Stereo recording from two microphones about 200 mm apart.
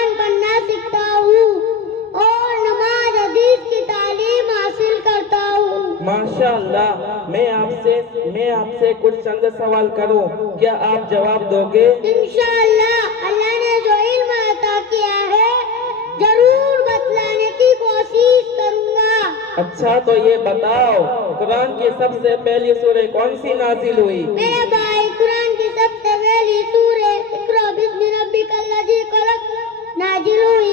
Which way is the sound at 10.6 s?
55° right (ahead or behind).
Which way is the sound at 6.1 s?
55° right (ahead or behind).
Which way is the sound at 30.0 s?
55° right (ahead or behind).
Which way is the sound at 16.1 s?
55° right (ahead or behind).